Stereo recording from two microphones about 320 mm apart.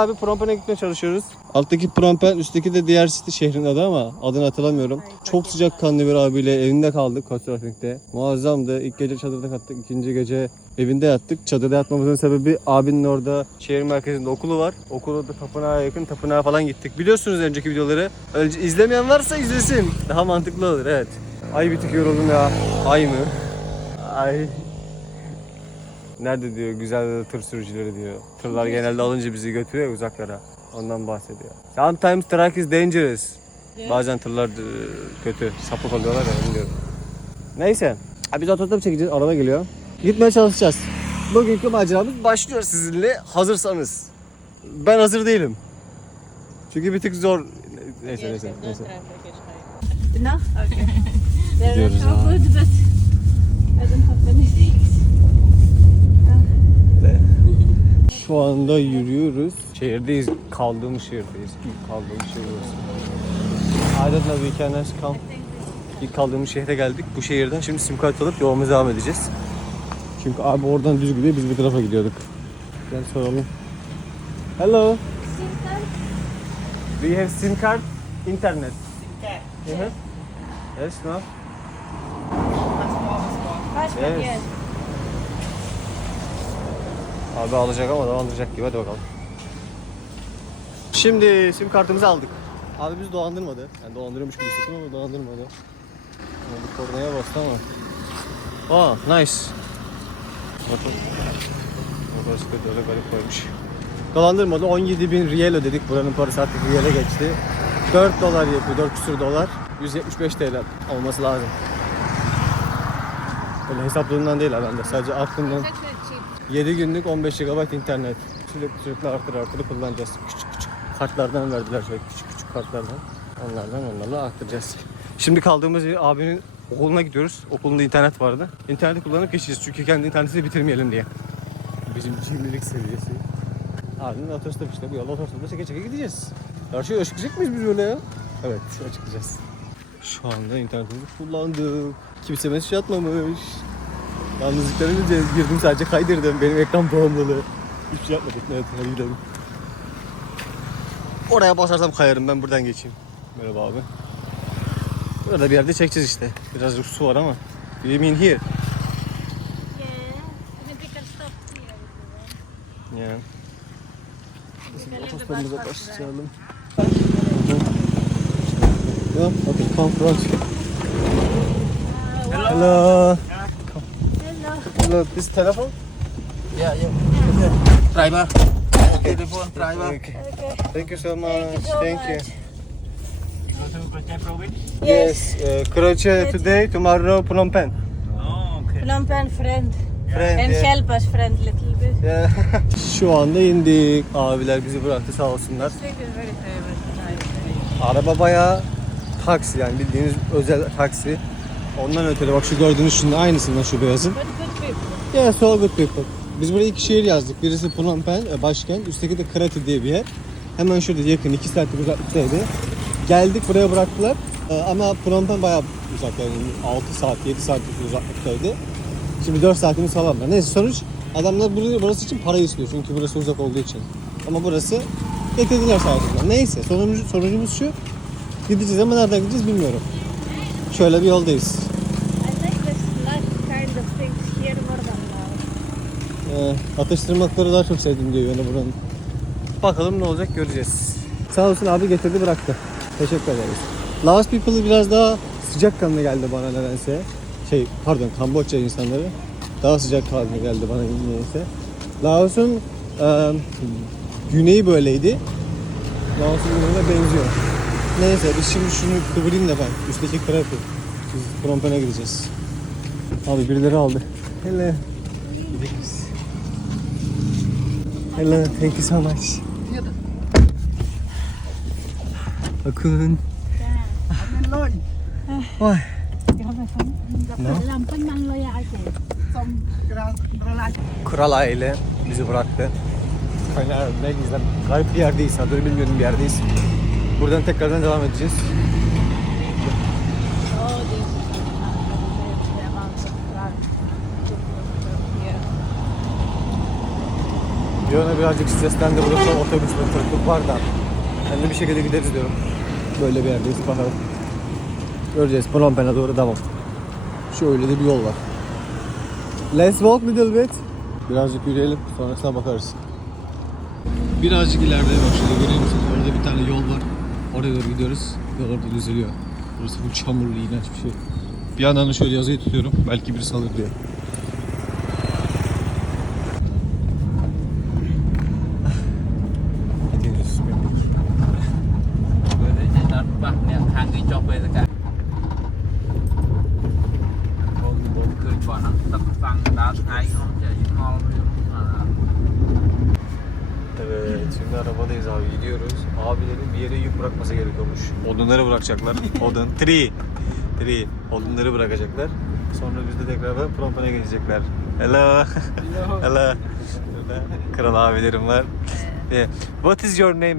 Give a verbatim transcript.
Abi Phnom gitmeye çalışıyoruz. Alttaki Phnom Penh, üstteki de diğer city şehrin adı ama adını hatırlamıyorum. Çok sıcakkanlı bir abiyle evinde kaldık Couchsurfing'de. Muazzamdı. İlk gece çadırda kattık, ikinci gece evinde yattık. Çadırda yatmamızın sebebi abinin orada şehir merkezinde okulu var. Okulu da tapınağa yakın, tapınağa falan gittik. Biliyorsunuz önceki videoları. Önce izlemeyen varsa izlesin. Daha mantıklı olur, evet. Ay bir tık yoruldum ya. Ay mı? Ay. Nerede diyor, güzel tır sürücüleri diyor. Tırlar genelde alınca bizi götürüyor ya uzaklara. Ondan bahsediyor. Sometimes truck is dangerous. Yeah. Bazen tırlar kötü, sapık oluyorlar ya, bilmiyorum. Neyse. Biz otostop çekeceğiz, araba geliyor. Gitmeye çalışacağız. Bugünkü maceramız başlıyor sizinle, hazırsanız. Ben hazır değilim. Çünkü bir tık zor. Neyse neyse neyse. No? Okay. There are so good that I don't have anything. Şu anda yürüyoruz. Şehirdeyiz. Kaldığımız şehirdeyiz. İlk kaldığımız şehir burası. I don't know, we can ask come. İlk kaldığımız şehre geldik. Bu şehirden şimdi sim kart alıp yolumuza devam edeceğiz. Çünkü abi oradan düz gidiyor. Biz bu tarafa gidiyorduk. Gel soralım. Hello. Sim card? Do you have sim card? Internet. Sim card. Yes. Yes, no? Passport, yes. yes. Abi alacak ama dolandıracak gibi, hadi bakalım. Şimdi sim kartımızı aldık. Abi biz dolandırmadı. Yani dolandırıyormuş gibi hissettim ama dolandırmadı. Yani kornaya bastı ama. Oh, nice. Motor. Motosiklet öyle garip koymuş. Dolandırmadı. on yedi bin riyal ödedik. Buranın parası artık riyale geçti. dört dolar yapıyor. dört küsur dolar. yüz yetmiş beş T L olması lazım. Öyle hesaplarından değil ha, bende. Sadece aklımdan. yedi günlük on beş gigabayt internet. Sürekli sürekli artır artır kullanacağız. Küçük küçük kartlardan verdiler, şöyle küçük küçük kartlardan. Onlardan onlarla arttıracağız. Şimdi kaldığımız bir abinin okuluna gidiyoruz. Okulunda internet vardı. İnterneti kullanıp geçeceğiz çünkü kendi internetini bitirmeyelim diye. Bizim cimrilik seviyesi. Abinin otostop işte, bu yolda otostopla çeke çeke gideceğiz. Her şeyi açıklayacak mıyız biz böyle ya? Evet, açıklayacağız. Şu anda internetimizi kullandık. Kimse mesaj atmamış. Yalnızlıktan önce girdim, sadece kaydırdım. Benim ekran bağımlılığı. Hiçbir şey yapmadık. Evet, hadi gidelim. Oraya basarsam kayarım, ben buradan geçeyim. Merhaba abi. Burada bir yerde çekeceğiz işte. Biraz su var ama. You mean here? Yeah. We can stop here. Yeah. Otostopumuza başlayalım. Yeah, okay, come front. Hello. Hello, this telephone? Yeah, yeah. Okay. Driver. Okay. Telephone, driver. Okay. Okay. Thank you so much. Thank you. So Thank much. you. Yes, uh, Karachi today, tomorrow Phnom Penh. Oh, okay. Phnom Penh friend. Friend and yeah. help us friend little bit. Yeah. Şu anda indik. Abiler bizi bıraktı sağ olsunlar. Araba bayağı taksi yani bildiğiniz özel taksi. Ondan ötürü bak şu gördüğünüz şimdi aynısından şu beyazın. Yeah, so good people. Biz buraya iki şehir yazdık. Birisi Phnom Penh, başkent. Üstteki de Karachi diye bir yer. Hemen şurada yakın, iki saatlik uzaklıktaydı. Geldik buraya bıraktılar. Ama Phnom Penh bayağı uzak yani altı saat, yedi saatlik uzaklıktaydı. Şimdi dört saatimiz falan var. Neyse sonuç adamlar buraya, burası için para istiyor çünkü burası uzak olduğu için. Ama burası getirdiler sayesinde. Neyse sonucu, sonucumuz şu. Gideceğiz ama nereden gideceğiz bilmiyorum. Şöyle bir yoldayız. Ee, atıştırmakları daha çok sevdim diyor yani buranın. Bakalım ne olacak göreceğiz. Sağ olsun abi getirdi bıraktı. Teşekkür ederiz. Laos people biraz daha sıcakkanlı geldi bana nedense. Şey pardon Kamboçya insanları daha sıcakkanlı geldi bana neyse. Laos'un e, güneyi böyleydi. Laos'un güneyine benziyor. Neyse biz şimdi şunu kıvırayım da ben. Üstteki Karachi. Biz Phnom Penh'e gideceğiz. Abi birileri aldı. Hele. Gidiyoruz. Hello, thank you so much. Akun. Ôi. Kurala ile bizi bıraktı. Kaynar Belgiz'den garip bir yerdeyiz. Adını bilmiyorum bir yerdeyiz. Buradan tekrardan devam edeceğiz. Yona birazcık streslendi. Burası otobüs ve trafik var da. Ben de bir şekilde gideriz diyorum. Böyle bir yerdeyiz bakalım. Göreceğiz. Phnom Penh'e doğru devam. Şöyle de bir yol var. Let's walk little bit. Birazcık yürüyelim. Sonrasına bakarız. Birazcık ileride bak şurada görüyor musunuz? Orada bir tane yol var. Oraya doğru gidiyoruz. Yol orada düzeliyor. Burası bu çamurlu iğrenç bir şey. Bir yandan da şöyle yazıyı tutuyorum. Belki birisi alır diye. Evet, şimdi arabadayız abi, gidiyoruz. Abilerin bir yere yük bırakması gerekiyormuş. Odunları bırakacaklar. Odun, tree, tree. Odunları bırakacaklar. Sonra biz de tekrar Phnom Penh'e gelecekler. Hello. Hello. Hello. Kral abilerim var. What is your name?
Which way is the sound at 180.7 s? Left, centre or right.
Centre.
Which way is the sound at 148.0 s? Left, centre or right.
Right.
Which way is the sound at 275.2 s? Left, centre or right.
Centre.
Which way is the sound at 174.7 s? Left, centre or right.
Centre.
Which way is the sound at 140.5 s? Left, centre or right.
Left.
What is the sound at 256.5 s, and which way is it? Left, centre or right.
Speech, centre.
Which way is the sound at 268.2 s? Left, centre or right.
Centre.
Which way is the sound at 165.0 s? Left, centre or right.
Centre.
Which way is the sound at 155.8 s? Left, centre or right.
Left.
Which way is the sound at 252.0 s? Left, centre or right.
Centre.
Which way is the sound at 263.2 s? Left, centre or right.
Centre.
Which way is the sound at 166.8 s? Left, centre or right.
Centre.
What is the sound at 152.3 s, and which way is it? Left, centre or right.
A man's voice, left.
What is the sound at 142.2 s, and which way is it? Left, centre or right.
Speech, centre.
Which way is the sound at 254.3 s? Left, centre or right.
Centre.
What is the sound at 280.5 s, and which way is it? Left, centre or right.
Speech, centre.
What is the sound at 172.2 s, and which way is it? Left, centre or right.
Speech, centre.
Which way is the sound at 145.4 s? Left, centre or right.
Centre.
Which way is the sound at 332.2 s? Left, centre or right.
Centre.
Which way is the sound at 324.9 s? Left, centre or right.
Centre.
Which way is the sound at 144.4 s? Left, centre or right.
Right.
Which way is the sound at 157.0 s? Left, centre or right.
Left.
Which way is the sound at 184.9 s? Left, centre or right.
Centre.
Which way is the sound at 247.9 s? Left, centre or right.
Centre.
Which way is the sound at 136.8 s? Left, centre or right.
Centre.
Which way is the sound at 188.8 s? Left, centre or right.
Centre.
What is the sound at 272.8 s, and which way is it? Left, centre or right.
Speech, centre.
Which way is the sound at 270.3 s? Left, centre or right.
Centre.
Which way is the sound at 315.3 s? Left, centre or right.
Centre.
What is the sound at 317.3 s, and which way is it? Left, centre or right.
Speech, centre.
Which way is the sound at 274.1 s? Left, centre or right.
Centre.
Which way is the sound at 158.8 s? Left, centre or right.
Left.